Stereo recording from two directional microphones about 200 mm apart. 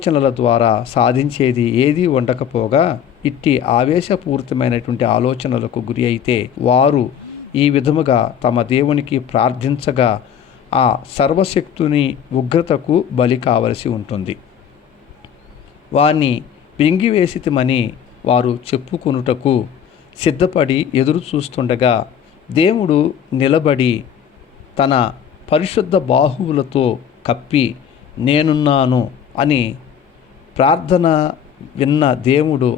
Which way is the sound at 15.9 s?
30° left (ahead or behind).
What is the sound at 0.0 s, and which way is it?
Speech, 30° left (ahead or behind).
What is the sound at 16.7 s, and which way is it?
A man's voice, 30° left (ahead or behind).